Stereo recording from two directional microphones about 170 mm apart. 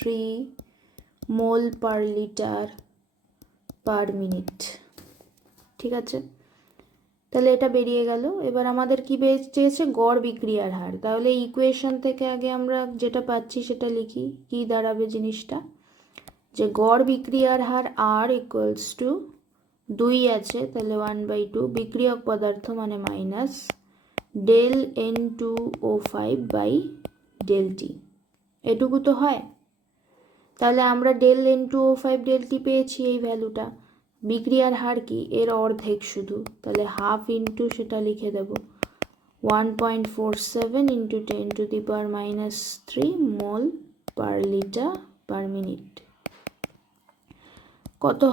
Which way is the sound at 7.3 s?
20° right (ahead or behind).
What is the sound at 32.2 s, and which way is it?
Speech, 20° right (ahead or behind).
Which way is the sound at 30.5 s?
20° right (ahead or behind).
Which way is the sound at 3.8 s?
25° right (ahead or behind).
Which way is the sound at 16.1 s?
20° right (ahead or behind).